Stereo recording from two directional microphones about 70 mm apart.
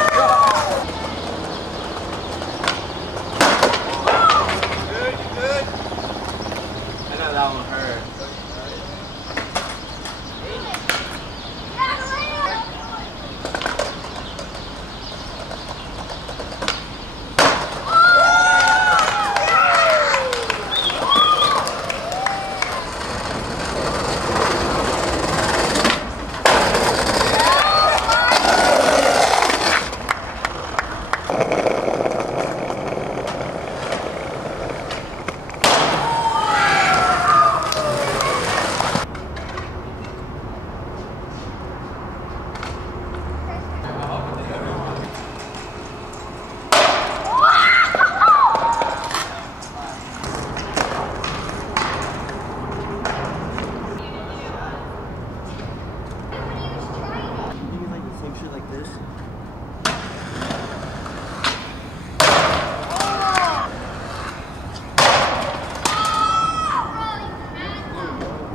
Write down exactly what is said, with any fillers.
That one hurt.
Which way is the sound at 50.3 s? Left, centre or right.
Right.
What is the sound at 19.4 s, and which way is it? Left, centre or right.
Run, left.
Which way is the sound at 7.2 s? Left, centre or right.
Right.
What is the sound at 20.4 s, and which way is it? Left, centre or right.
Applause, centre.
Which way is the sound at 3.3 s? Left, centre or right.
Centre.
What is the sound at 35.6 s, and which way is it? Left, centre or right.
Thump, centre.